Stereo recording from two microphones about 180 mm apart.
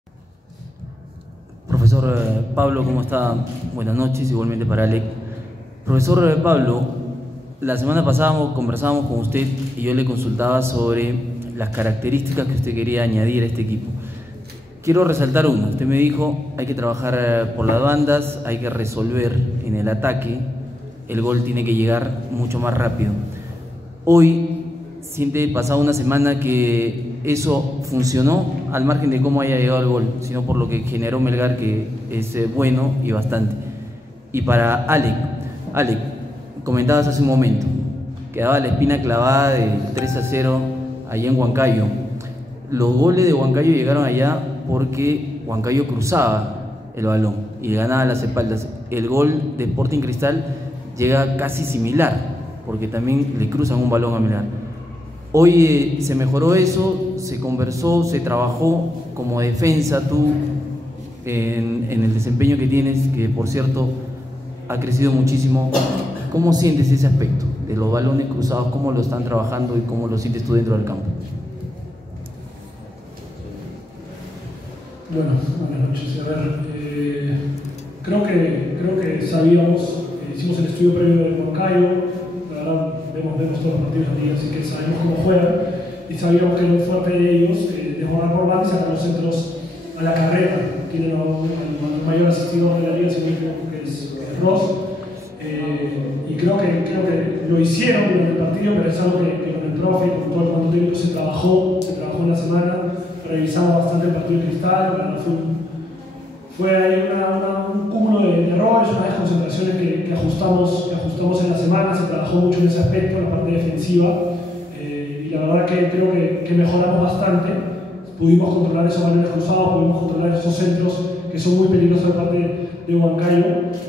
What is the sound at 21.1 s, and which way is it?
A man's voice, 10° right (ahead or behind).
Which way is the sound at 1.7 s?
20° right (ahead or behind).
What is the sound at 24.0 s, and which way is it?
A man's voice, 15° right (ahead or behind).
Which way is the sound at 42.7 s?
20° right (ahead or behind).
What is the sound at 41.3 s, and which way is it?
A man's voice, 15° right (ahead or behind).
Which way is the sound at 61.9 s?
15° right (ahead or behind).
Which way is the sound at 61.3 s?
15° right (ahead or behind).